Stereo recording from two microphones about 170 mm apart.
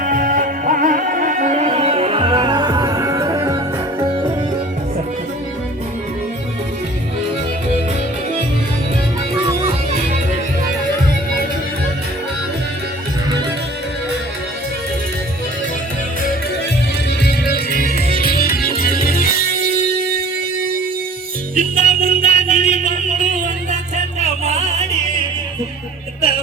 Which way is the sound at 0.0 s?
55° right (ahead or behind).